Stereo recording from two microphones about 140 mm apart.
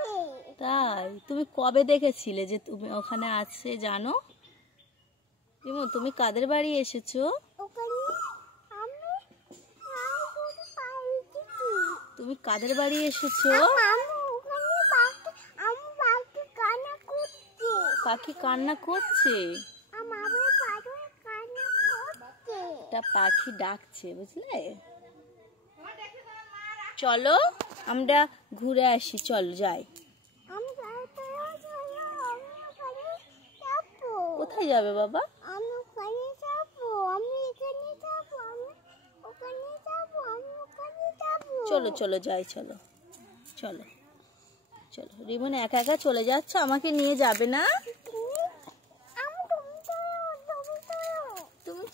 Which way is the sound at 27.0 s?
35° left (ahead or behind).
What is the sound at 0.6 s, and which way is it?
Speech, 40° left (ahead or behind).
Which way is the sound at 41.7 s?
45° left (ahead or behind).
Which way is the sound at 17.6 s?
20° left (ahead or behind).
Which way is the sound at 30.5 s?
10° left (ahead or behind).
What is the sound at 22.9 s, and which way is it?
Speech, 45° left (ahead or behind).